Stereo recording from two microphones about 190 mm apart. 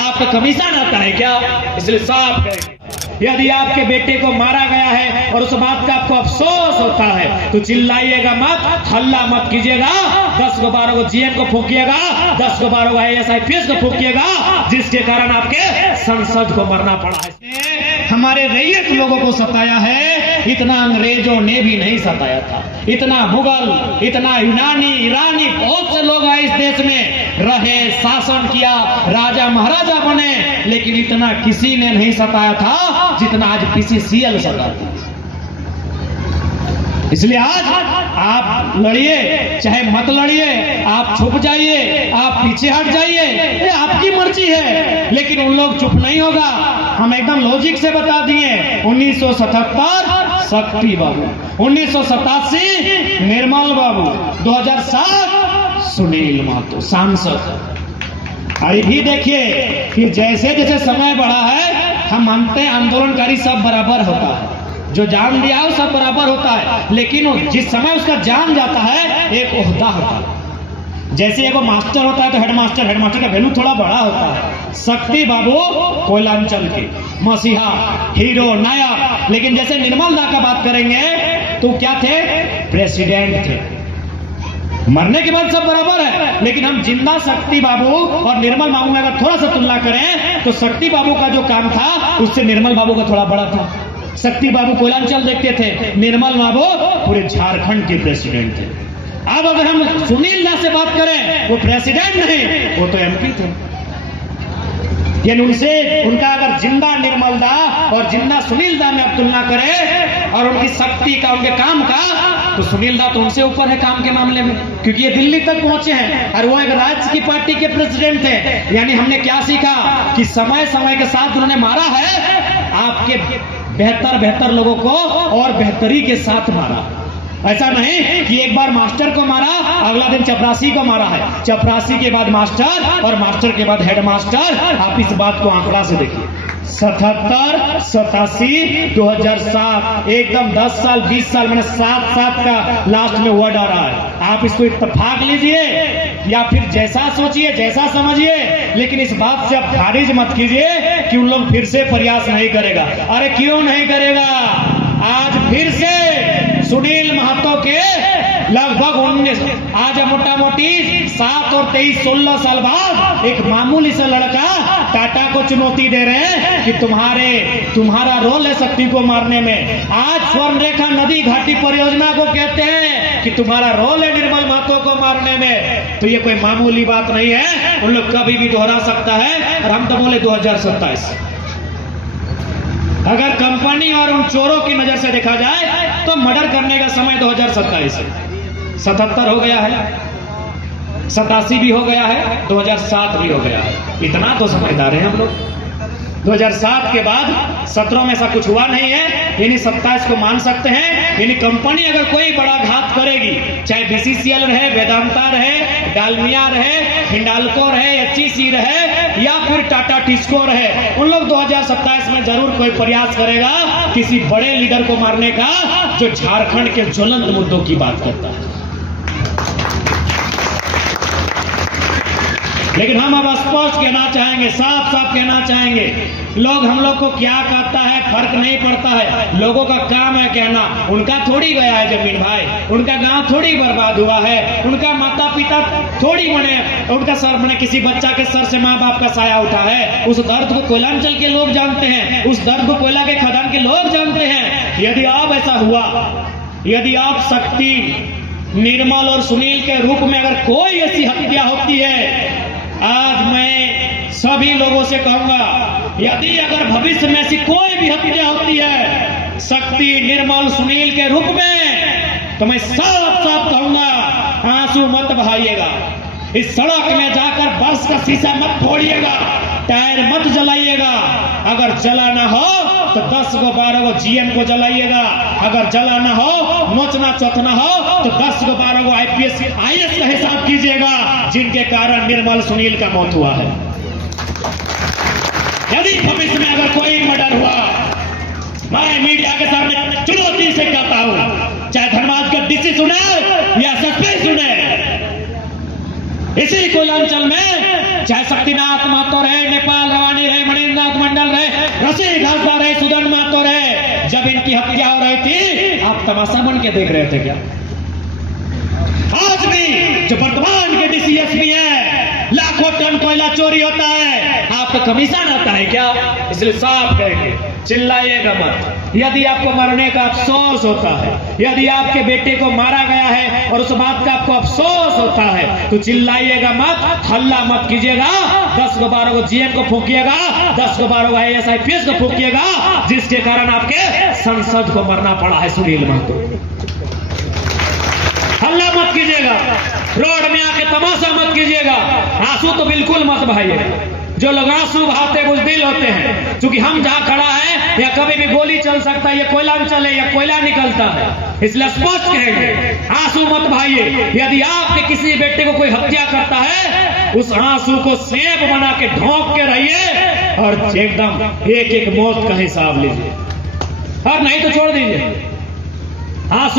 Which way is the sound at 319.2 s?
50° right (ahead or behind).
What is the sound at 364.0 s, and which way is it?
A man's voice, 55° right (ahead or behind).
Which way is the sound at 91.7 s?
45° left (ahead or behind).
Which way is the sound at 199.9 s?
45° left (ahead or behind).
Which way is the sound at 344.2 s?
50° right (ahead or behind).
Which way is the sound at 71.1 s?
45° left (ahead or behind).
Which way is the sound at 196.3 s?
45° left (ahead or behind).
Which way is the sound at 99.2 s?
45° left (ahead or behind).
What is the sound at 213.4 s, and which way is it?
A man's voice, 45° left (ahead or behind).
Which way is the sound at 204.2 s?
50° left (ahead or behind).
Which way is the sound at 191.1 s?
45° left (ahead or behind).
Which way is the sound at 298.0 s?
45° left (ahead or behind).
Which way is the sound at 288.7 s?
45° left (ahead or behind).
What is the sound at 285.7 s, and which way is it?
A man's voice, 45° left (ahead or behind).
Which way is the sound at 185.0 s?
45° left (ahead or behind).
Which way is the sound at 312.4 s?
50° left (ahead or behind).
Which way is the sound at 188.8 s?
45° left (ahead or behind).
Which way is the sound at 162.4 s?
40° left (ahead or behind).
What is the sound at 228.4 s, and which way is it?
A man's voice, 45° left (ahead or behind).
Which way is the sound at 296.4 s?
45° left (ahead or behind).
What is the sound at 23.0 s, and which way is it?
A man's voice, 45° left (ahead or behind).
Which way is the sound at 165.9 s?
45° left (ahead or behind).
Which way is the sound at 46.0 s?
45° left (ahead or behind).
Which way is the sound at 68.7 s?
45° left (ahead or behind).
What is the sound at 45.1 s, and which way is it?
A man's voice, 45° left (ahead or behind).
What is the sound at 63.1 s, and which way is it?
A man's voice, 45° left (ahead or behind).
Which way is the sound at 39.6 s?
45° left (ahead or behind).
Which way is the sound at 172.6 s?
45° left (ahead or behind).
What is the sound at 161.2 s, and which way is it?
Music, 45° left (ahead or behind).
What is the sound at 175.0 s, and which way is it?
A man's voice, 50° left (ahead or behind).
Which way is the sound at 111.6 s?
50° left (ahead or behind).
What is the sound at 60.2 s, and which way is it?
A man's voice, 45° left (ahead or behind).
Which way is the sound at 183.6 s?
45° left (ahead or behind).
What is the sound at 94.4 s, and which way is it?
A man's voice, 50° left (ahead or behind).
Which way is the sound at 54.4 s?
45° left (ahead or behind).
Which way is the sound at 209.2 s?
50° left (ahead or behind).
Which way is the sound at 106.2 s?
45° left (ahead or behind).